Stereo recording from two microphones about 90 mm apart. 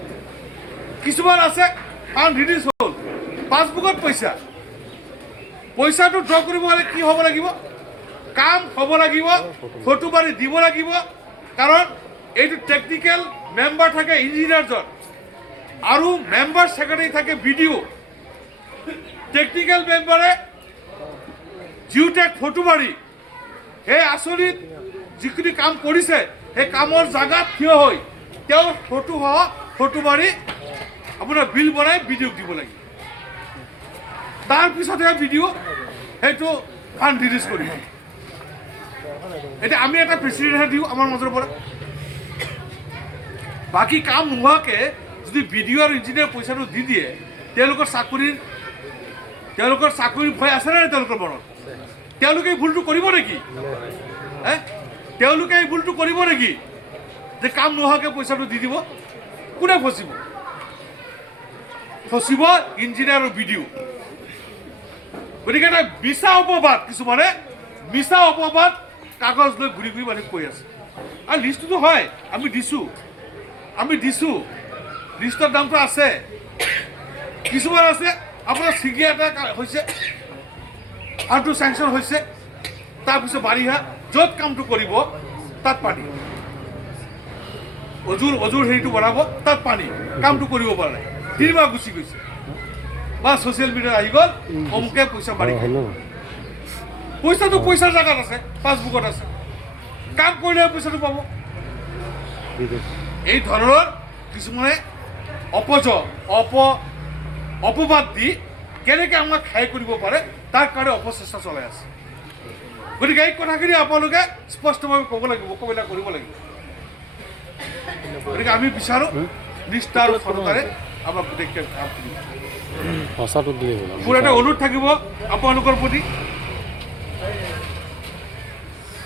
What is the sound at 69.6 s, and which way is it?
A man's voice, 20° left (ahead or behind).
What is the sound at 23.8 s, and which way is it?
A man's voice, 40° left (ahead or behind).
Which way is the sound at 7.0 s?
40° left (ahead or behind).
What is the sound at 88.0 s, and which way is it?
A woman's voice, 45° left (ahead or behind).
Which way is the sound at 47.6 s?
45° left (ahead or behind).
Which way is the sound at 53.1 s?
35° left (ahead or behind).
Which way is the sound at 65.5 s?
35° left (ahead or behind).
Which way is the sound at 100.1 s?
45° left (ahead or behind).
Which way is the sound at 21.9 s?
50° left (ahead or behind).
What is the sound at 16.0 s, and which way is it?
Speech, 50° left (ahead or behind).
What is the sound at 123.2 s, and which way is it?
Speech, 60° right (ahead or behind).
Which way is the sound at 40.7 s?
45° left (ahead or behind).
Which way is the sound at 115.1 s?
35° left (ahead or behind).